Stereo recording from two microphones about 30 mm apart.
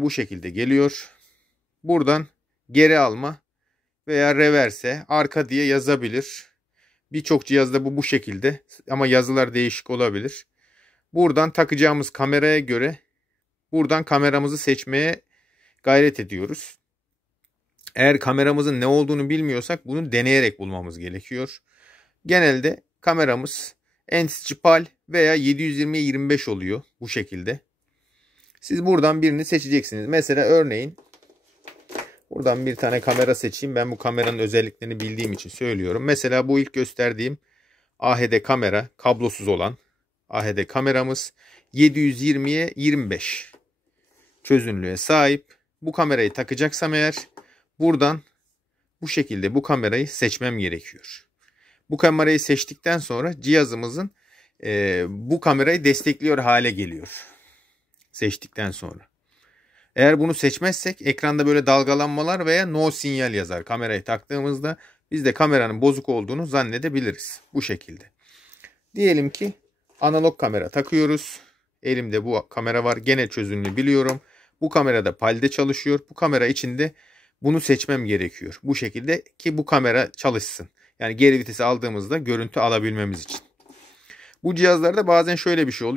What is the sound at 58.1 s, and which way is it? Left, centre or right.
Speech, left.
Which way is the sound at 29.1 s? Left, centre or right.
Right.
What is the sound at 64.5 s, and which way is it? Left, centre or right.
Speech, left.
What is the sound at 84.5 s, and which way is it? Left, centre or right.
Speech, left.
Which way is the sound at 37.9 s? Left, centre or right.
Left.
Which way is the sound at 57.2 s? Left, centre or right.
Left.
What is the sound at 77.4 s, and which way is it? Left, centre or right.
Speech, left.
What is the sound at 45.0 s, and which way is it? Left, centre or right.
Speech, centre.